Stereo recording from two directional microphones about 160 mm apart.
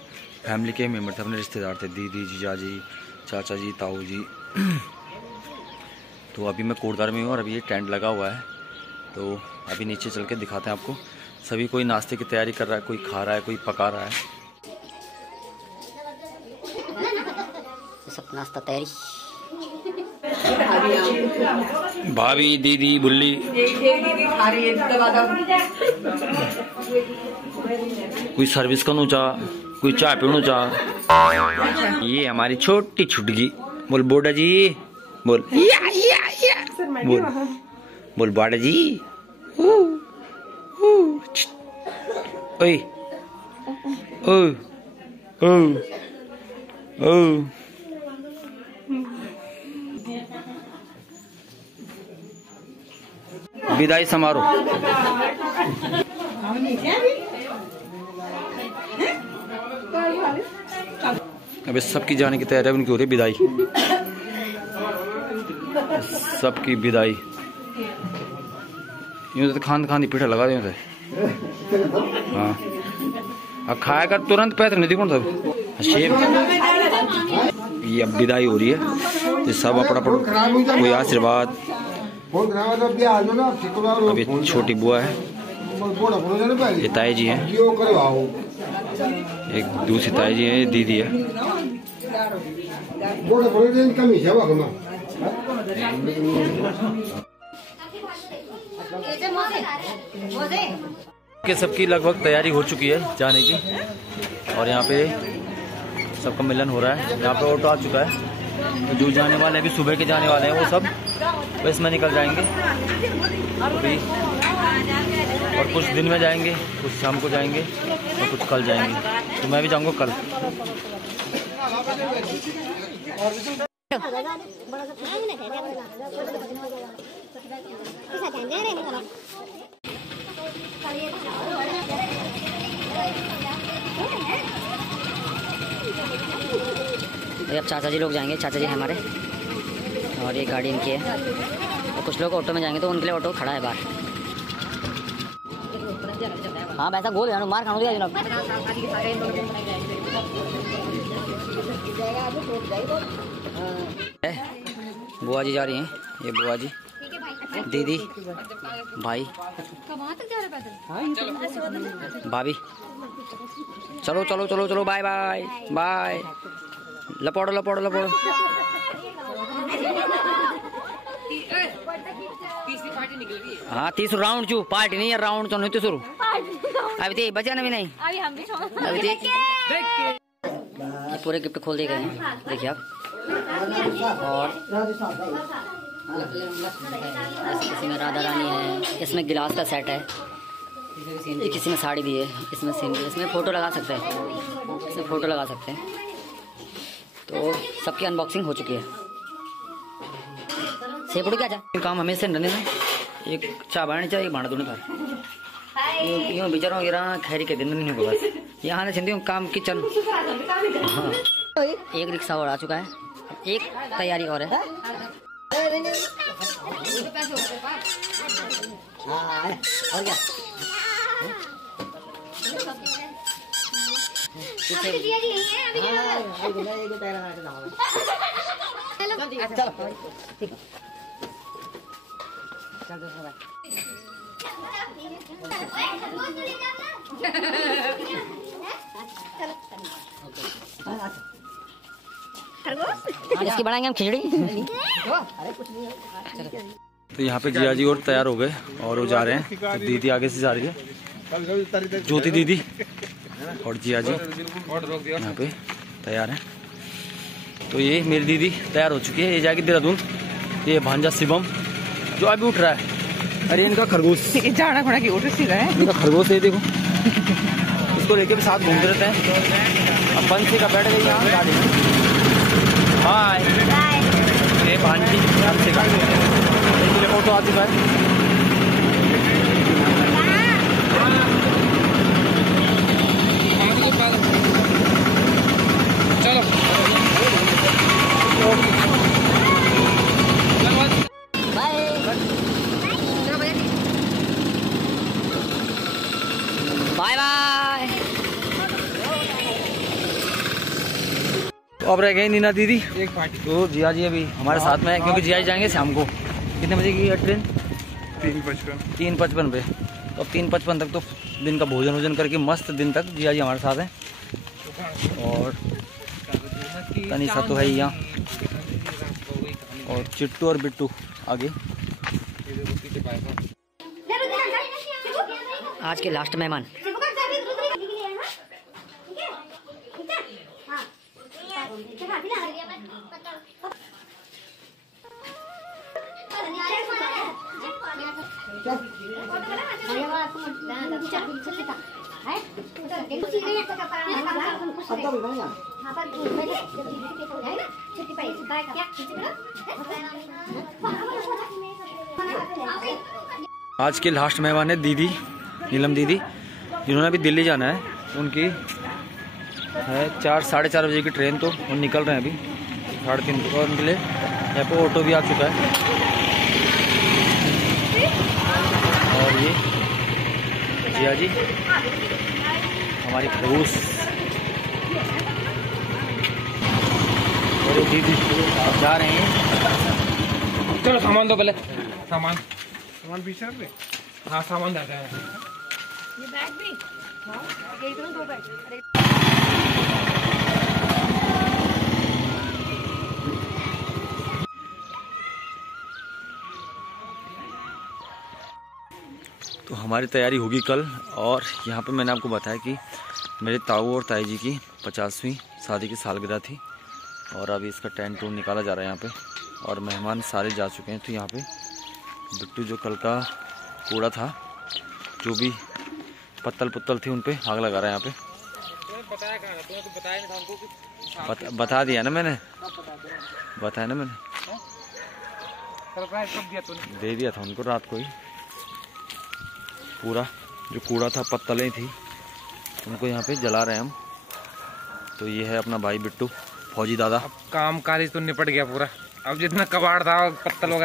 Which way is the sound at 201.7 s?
Centre (ahead or behind).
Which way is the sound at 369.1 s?
30° left (ahead or behind).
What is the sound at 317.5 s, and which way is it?
Speech, 10° left (ahead or behind).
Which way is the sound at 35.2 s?
10° right (ahead or behind).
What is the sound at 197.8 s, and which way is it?
Speech, centre (ahead or behind).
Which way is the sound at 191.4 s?
5° right (ahead or behind).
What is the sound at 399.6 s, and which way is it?
Speech, 10° left (ahead or behind).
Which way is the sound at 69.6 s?
5° right (ahead or behind).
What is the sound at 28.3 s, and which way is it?
Speech, 15° right (ahead or behind).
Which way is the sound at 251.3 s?
50° left (ahead or behind).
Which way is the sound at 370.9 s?
35° left (ahead or behind).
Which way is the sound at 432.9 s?
Centre (ahead or behind).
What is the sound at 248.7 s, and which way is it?
Speech, 10° left (ahead or behind).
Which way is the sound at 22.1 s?
30° right (ahead or behind).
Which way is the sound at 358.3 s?
10° right (ahead or behind).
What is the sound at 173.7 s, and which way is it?
A man's voice, 5° right (ahead or behind).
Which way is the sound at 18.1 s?
5° right (ahead or behind).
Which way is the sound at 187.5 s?
Centre (ahead or behind).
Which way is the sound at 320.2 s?
20° left (ahead or behind).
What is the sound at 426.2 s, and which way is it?
A man's voice, 5° right (ahead or behind).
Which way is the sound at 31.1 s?
Centre (ahead or behind).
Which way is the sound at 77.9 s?
5° right (ahead or behind).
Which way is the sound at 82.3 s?
10° right (ahead or behind).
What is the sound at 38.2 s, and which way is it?
Speech, 15° right (ahead or behind).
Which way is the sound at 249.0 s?
Centre (ahead or behind).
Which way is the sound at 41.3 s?
10° right (ahead or behind).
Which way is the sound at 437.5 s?
20° right (ahead or behind).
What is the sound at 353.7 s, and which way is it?
Speech, centre (ahead or behind).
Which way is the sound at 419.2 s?
70° right (ahead or behind).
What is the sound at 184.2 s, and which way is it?
A man's voice, 5° right (ahead or behind).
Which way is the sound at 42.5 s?
10° right (ahead or behind).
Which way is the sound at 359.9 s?
5° right (ahead or behind).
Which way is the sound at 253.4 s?
15° left (ahead or behind).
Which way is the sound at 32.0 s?
10° right (ahead or behind).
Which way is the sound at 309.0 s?
5° left (ahead or behind).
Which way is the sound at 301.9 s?
Centre (ahead or behind).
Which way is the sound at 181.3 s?
5° right (ahead or behind).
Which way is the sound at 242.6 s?
Centre (ahead or behind).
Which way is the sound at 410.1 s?
Centre (ahead or behind).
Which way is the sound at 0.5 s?
5° right (ahead or behind).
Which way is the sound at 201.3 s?
20° right (ahead or behind).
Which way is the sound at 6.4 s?
Centre (ahead or behind).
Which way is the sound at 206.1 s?
10° right (ahead or behind).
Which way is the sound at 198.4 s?
15° right (ahead or behind).